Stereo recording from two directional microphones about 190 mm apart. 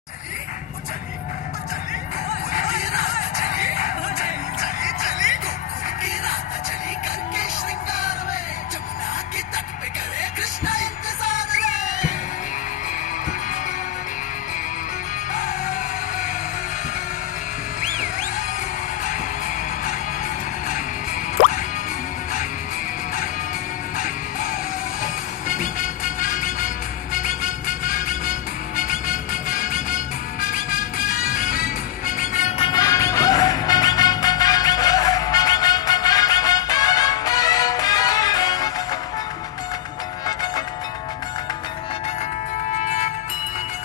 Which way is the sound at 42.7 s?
40° left (ahead or behind).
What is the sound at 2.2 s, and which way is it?
Music, 45° left (ahead or behind).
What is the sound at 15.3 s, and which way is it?
Music, 45° left (ahead or behind).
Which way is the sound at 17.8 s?
45° left (ahead or behind).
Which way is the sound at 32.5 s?
25° left (ahead or behind).